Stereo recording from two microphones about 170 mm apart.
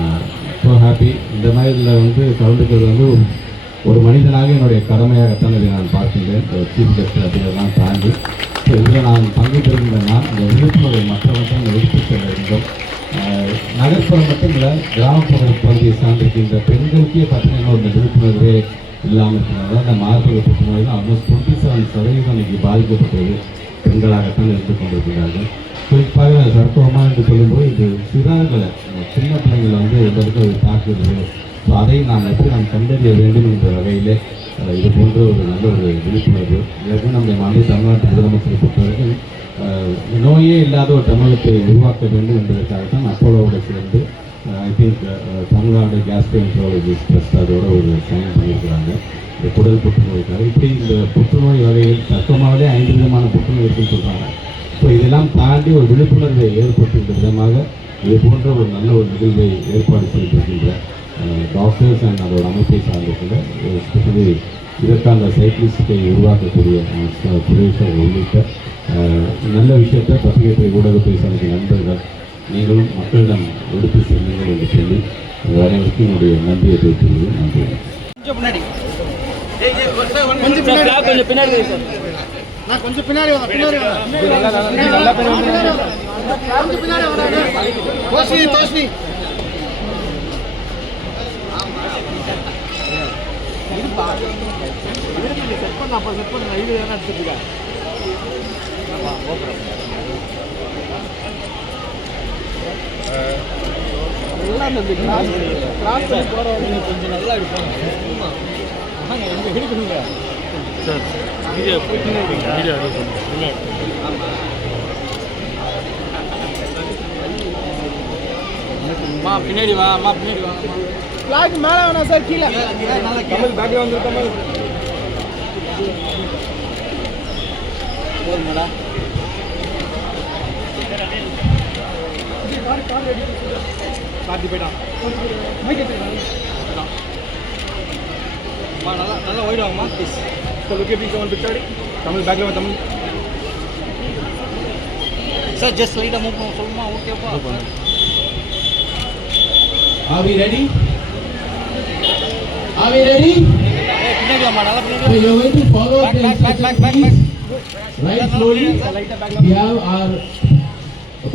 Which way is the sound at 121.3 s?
25° left (ahead or behind).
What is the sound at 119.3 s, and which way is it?
Speech, 25° right (ahead or behind).